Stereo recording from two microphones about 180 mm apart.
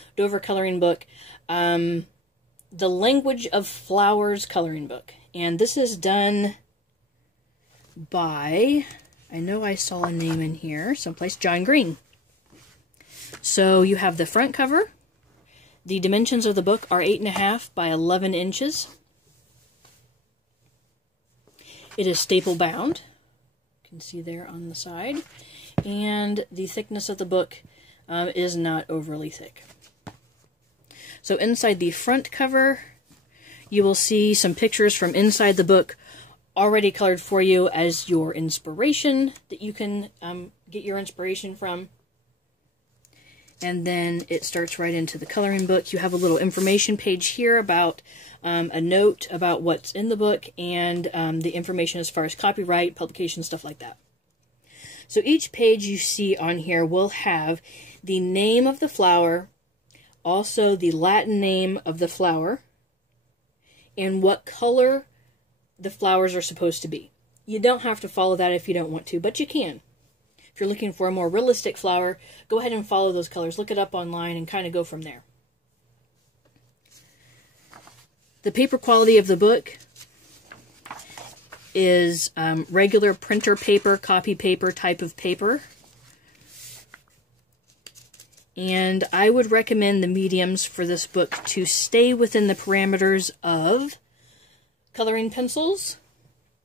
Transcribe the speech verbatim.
Dover coloring book, um, The Language of Flowers coloring book. And this is done by, I know I saw a name in here someplace, John Green. So you have the front cover. The dimensions of the book are eight and a half by eleven inches. It is staple bound. You can see there on the side. And the thickness of the book um, is not overly thick. So inside the front cover, you will see some pictures from inside the book already colored for you as your inspiration that you can um, get your inspiration from. And then it starts right into the coloring book. You have a little information page here about um, a note about what's in the book and um, the information as far as copyright, publication, stuff like that. So each page you see on here will have the name of the flower, also the Latin name of the flower, and what color the flowers are supposed to be. You don't have to follow that if you don't want to, but you can. If you're looking for a more realistic flower, go ahead and follow those colors. Look it up online and kind of go from there. The paper quality of the book is um, regular printer paper, copy paper type of paper. And I would recommend the mediums for this book to stay within the parameters of coloring pencils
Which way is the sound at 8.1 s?
50° left (ahead or behind).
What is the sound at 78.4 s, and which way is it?
Speech, 50° left (ahead or behind).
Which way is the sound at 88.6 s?
45° left (ahead or behind).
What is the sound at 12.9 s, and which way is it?
Speech, 45° left (ahead or behind).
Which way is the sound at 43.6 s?
50° left (ahead or behind).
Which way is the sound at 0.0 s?
35° left (ahead or behind).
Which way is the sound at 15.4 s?
40° left (ahead or behind).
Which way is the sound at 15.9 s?
40° left (ahead or behind).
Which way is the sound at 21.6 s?
35° left (ahead or behind).